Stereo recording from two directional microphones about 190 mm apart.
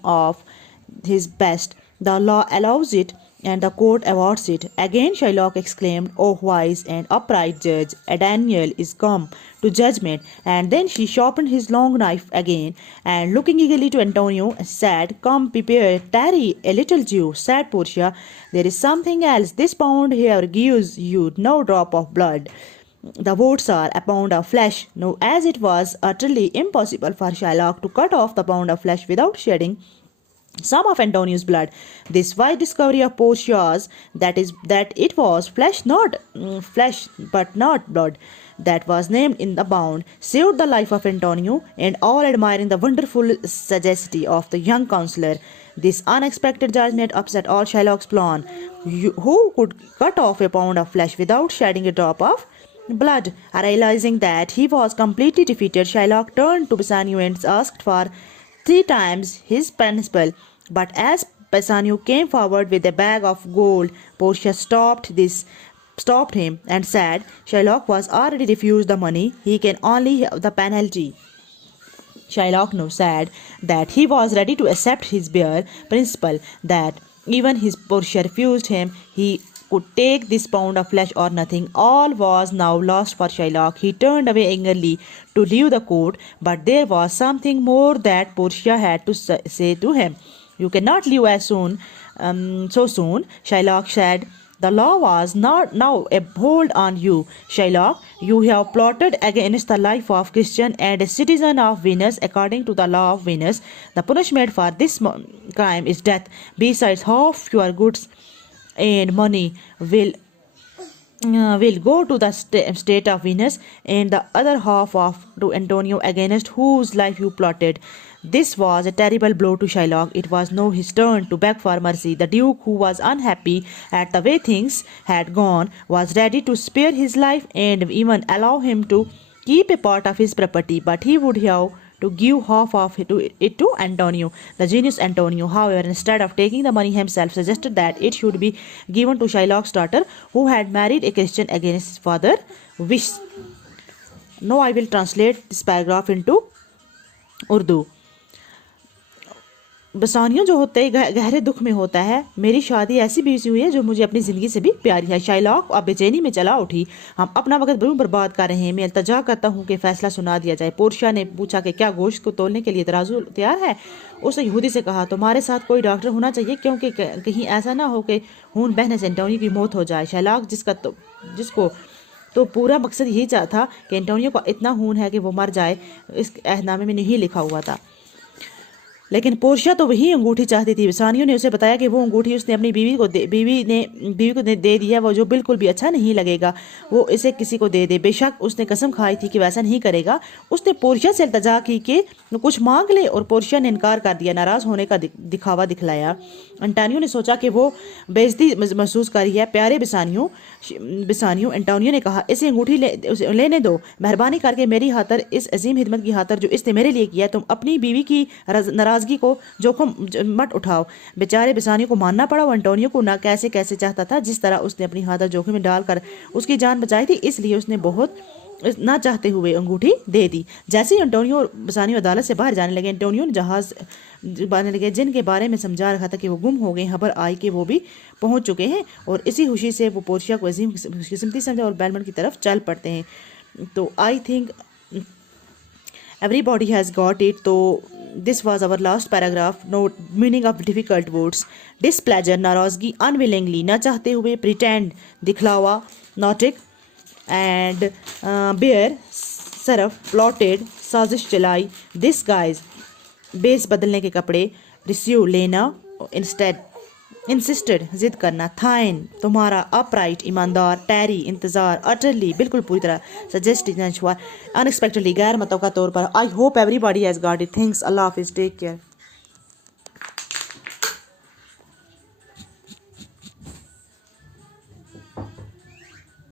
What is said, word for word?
of his best. The law allows it and the court awards it. Again Shylock exclaimed, "O wise and upright judge, Daniel is come to judgment." And then she sharpened his long knife again, and looking eagerly to Antonio, said, "Come, prepare, tarry a little, Jew," said Portia. "There is something else. This pound here gives you no drop of blood. The votes are a pound of flesh." Now, as it was utterly impossible for Shylock to cut off the pound of flesh without shedding some of Antonio's blood, this wise discovery of Portia's, that is, that it was flesh, not mm, flesh, but not blood, that was named in the bound, saved the life of Antonio, and all admiring the wonderful sagacity of the young counselor. This unexpected judgment upset all Shylock's plan. You, who could cut off a pound of flesh without shedding a drop of blood? Realizing that he was completely defeated, Shylock turned to Bassanio and asked for three times his principal. But as Bassanio came forward with a bag of gold, Portia stopped this stopped him and said, "Shylock was already refused the money. He can only have the penalty." Shylock now said that he was ready to accept his bare principle, that even his Portia refused him, he could take this pound of flesh or nothing. All was now lost for Shylock. He turned away eagerly to leave the court, but there was something more that Portia had to say to him. "You cannot leave as soon, um, so soon," Shylock said. "The law was not now a hold on you, Shylock. You have plotted against the life of Christian and a citizen of Venus. According to the law of Venus, the punishment for this crime is death. Besides, half your goods and money will uh, will go to the st state of Venus, and the other half of to Antonio, against whose life you plotted." This was a terrible blow to Shylock. It was now his turn to beg for mercy. The Duke, who was unhappy at the way things had gone, was ready to spare his life and even allow him to keep a part of his property, but he would have to give half of it to, it to Antonio. The genius Antonio, however, instead of taking the money himself, suggested that it should be given to Shylock's daughter, who had married a Christian against his father's wish. Now I will translate this paragraph into Urdu. बसानियो जो होते हैं गहरे दुख में होता है, मेरी शादी ऐसी बीसी हुई है जो मुझे अपनी ज़िंदगी से भी प्यारी है। शाइलॉक अब बेचैनी में चला उठी। हम अपना वक्त क्यों बर्बाद कर रहे हैं? मैं इल्तजा करता हूँ कि फ़ैसला सुना दिया जाए। पोर्शिया ने पूछा कि क्या गोश्त को तोलने के लिए तराजू तैयार है? उसने यहूदी से कहा, तुम्हारे साथ कोई डॉक्टर होना चाहिए, क्योंकि कहीं ऐसा ना हो कि खून बहने से एंटोनियो की मौत हो जाए। शाइलॉक जिसका तो जिसको तो पूरा मकसद यही था कि एंटोनियो का इतना खून है कि वो मर जाए, इस अहदनामे में नहीं लिखा हुआ था। लेकिन पोर्शिया तो वही अंगूठी चाहती थी। बेसानियो ने उसे बताया कि वो अंगूठी उसने अपनी बीवी को दे बीवी ने बीवी को दे, दे दिया, वो जो बिल्कुल भी अच्छा नहीं लगेगा, वो इसे किसी को दे दे। बेशक उसने कसम खाई थी कि वैसा नहीं करेगा। उसने पोर्शिया से इल्तजा की कि कुछ मांग ले, और पोर्शिया ने इनकार कर दिया, नाराज़ होने का दिखावा दिखलाया। एंटोनियो ने सोचा कि वो बेइज्जती महसूस कर रही है। प्यारे बेसानियो बेसानियो एंटोनियो ने कहा, इसे अंगूठी ले, उसे लेने दो। मेहरबानी करके मेरी खातर, इस अजीम हिदमत की खातर जो इसने मेरे लिए किया, तुम अपनी बीवी की नाराज़गी को जोखिम मत उठाओ। बेचारे बेसानियो को मानना पड़ा। वो एंटोनियो को ना कैसे कैसे चाहता था। जिस तरह उसने अपनी खातर जोखिम में डालकर उसकी जान बचाई थी, इसलिए उसने बहुत ना चाहते हुए अंगूठी दे दी। जैसे ही एंटोनियो और बेसानियो अदालत से बाहर जाने लगे, एंटोनियो ने जहाज़ बांधने लगे जिनके बारे में समझा रखा था कि वो गुम हो गए, खबर आई कि वो भी पहुंच चुके हैं, और इसी खुशी से वो पोर्शिया को अजीम किस्मती समझा और बेलमंट की तरफ चल पड़ते हैं। तो I think everybody has got it. So this was our last paragraph. Note meaning of difficult words. Displeasure, नाराज़गी, unwillingly, ना चाहते हुए, pretend, दिखलावा, nautic, and uh, bear, Surf, plotted, साजिश चलाई, disguise, बेस बदलने के कपड़े, receive, लेना, instead, insisted, जिद करना, thine, तुम्हारा, upright, ईमानदार, tarry, इंतज़ार, utterly, बिल्कुल पूरी तरह, suggest, unexpectedly, गैर मतवक़ा तौर पर। I hope everybody has got it. Thanks. Allah Hafiz. Take care.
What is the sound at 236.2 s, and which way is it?
Speech, 40° left (ahead or behind).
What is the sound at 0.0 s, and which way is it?
Speech, 35° left (ahead or behind).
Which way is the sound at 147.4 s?
45° left (ahead or behind).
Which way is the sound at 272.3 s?
20° left (ahead or behind).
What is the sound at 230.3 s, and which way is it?
Speech, 40° left (ahead or behind).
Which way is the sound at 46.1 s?
40° left (ahead or behind).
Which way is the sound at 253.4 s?
35° left (ahead or behind).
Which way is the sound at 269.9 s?
10° left (ahead or behind).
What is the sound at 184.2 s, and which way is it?
Speech, 40° left (ahead or behind).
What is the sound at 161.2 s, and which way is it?
Speech, 40° left (ahead or behind).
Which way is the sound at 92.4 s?
30° left (ahead or behind).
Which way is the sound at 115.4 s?
45° left (ahead or behind).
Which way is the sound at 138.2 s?
45° left (ahead or behind).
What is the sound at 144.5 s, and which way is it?
A woman's voice, 40° left (ahead or behind).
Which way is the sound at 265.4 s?
20° left (ahead or behind).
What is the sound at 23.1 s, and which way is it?
A woman's voice, 35° left (ahead or behind).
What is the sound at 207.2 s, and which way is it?
Speech, 40° left (ahead or behind).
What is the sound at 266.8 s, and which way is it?
Speech, 5° left (ahead or behind).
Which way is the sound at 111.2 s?
40° left (ahead or behind).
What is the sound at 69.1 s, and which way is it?
Speech, 45° left (ahead or behind).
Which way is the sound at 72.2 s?
30° left (ahead or behind).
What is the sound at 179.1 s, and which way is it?
Speech, 35° left (ahead or behind).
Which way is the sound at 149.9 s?
40° left (ahead or behind).